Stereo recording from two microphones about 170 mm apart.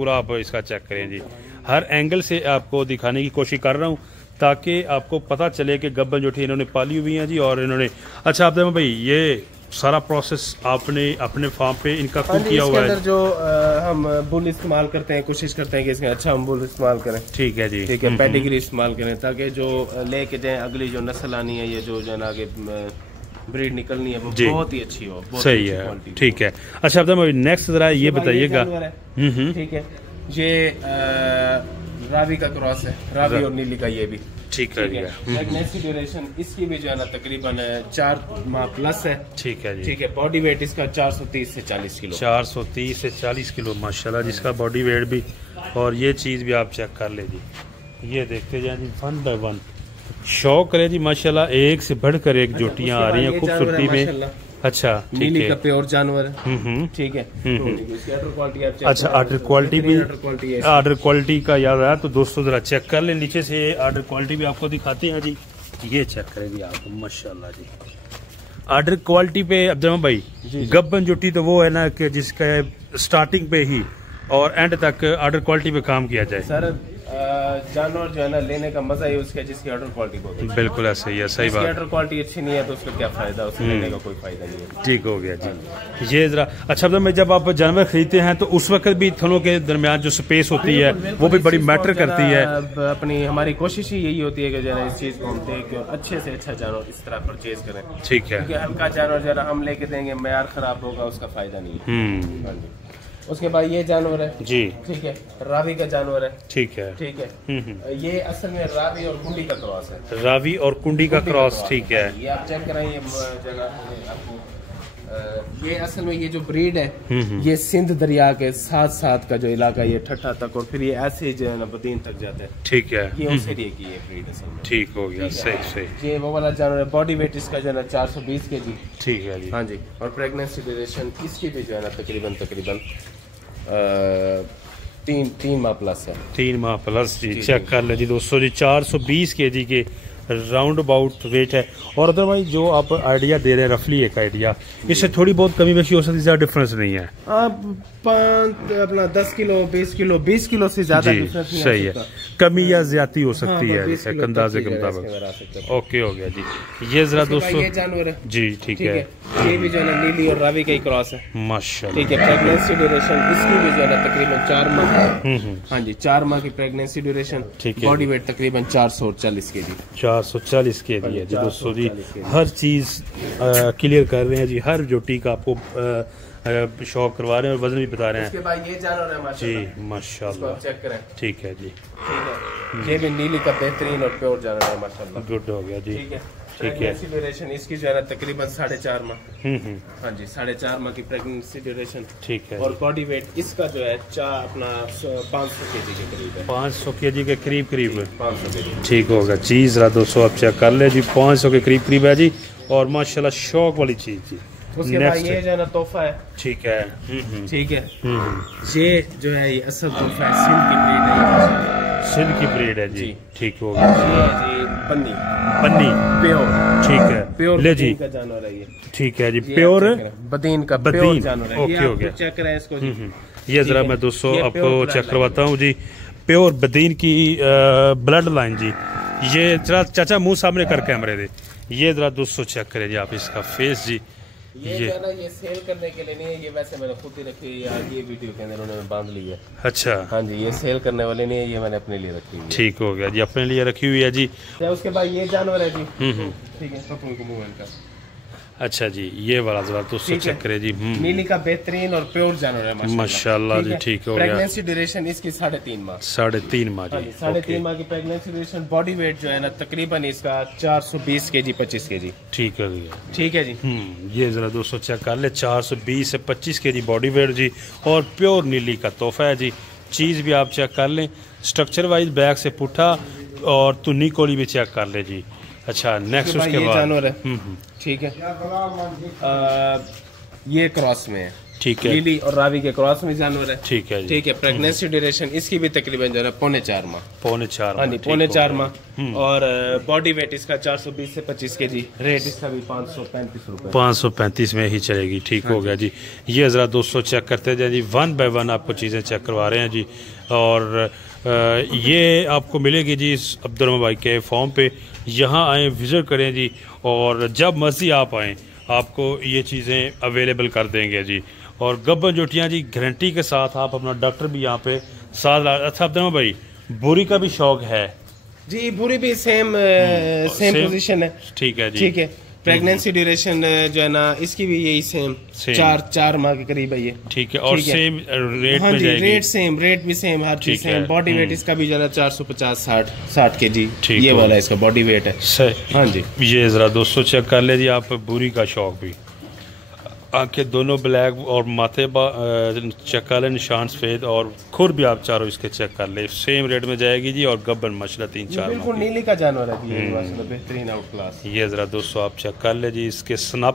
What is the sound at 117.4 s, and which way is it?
Speech, 65° left (ahead or behind).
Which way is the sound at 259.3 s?
50° right (ahead or behind).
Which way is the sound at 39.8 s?
60° right (ahead or behind).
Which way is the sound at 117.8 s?
60° left (ahead or behind).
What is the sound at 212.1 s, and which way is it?
Speech, 5° left (ahead or behind).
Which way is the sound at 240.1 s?
25° right (ahead or behind).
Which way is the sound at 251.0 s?
65° right (ahead or behind).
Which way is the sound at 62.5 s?
Centre (ahead or behind).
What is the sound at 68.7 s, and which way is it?
Speech, 15° right (ahead or behind).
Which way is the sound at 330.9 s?
60° right (ahead or behind).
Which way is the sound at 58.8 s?
20° right (ahead or behind).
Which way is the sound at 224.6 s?
10° right (ahead or behind).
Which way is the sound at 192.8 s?
45° right (ahead or behind).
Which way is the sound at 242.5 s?
5° right (ahead or behind).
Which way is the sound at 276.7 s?
55° right (ahead or behind).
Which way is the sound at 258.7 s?
45° right (ahead or behind).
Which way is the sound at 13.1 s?
20° left (ahead or behind).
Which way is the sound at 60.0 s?
80° right.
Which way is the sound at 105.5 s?
25° left (ahead or behind).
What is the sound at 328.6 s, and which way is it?
A man's voice, 55° right (ahead or behind).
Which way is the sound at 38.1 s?
75° right (ahead or behind).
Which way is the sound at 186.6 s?
10° right (ahead or behind).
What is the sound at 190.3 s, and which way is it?
Speech, 90° right.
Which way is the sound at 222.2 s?
90° right.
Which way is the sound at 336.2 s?
Centre (ahead or behind).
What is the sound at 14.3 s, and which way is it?
Speech, 45° right (ahead or behind).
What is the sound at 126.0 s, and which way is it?
Speech, 25° left (ahead or behind).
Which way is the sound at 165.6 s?
70° right (ahead or behind).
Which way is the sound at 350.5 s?
75° right (ahead or behind).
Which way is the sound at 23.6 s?
10° right (ahead or behind).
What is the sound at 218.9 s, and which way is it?
Speech, 10° left (ahead or behind).